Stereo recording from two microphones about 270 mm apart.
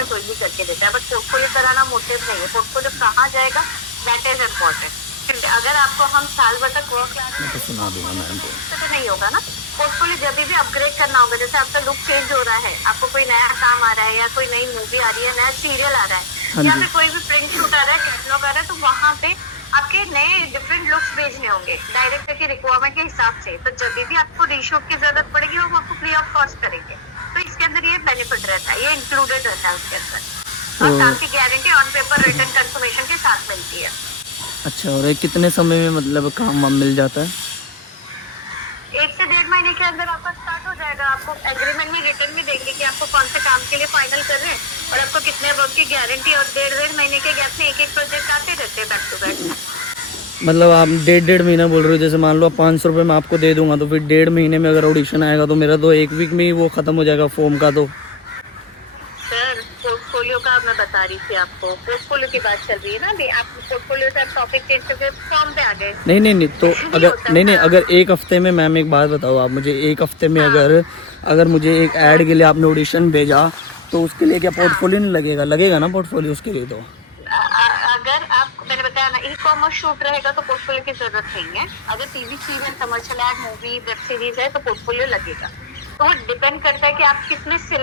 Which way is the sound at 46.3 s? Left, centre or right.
Left.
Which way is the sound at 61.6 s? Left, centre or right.
Left.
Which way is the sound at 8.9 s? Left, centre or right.
Left.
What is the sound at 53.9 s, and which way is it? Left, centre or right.
Speech, centre.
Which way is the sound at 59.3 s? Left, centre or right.
Left.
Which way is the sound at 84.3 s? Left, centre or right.
Left.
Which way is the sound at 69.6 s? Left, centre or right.
Centre.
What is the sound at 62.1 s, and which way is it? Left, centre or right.
Speech, left.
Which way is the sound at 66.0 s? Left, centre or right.
Centre.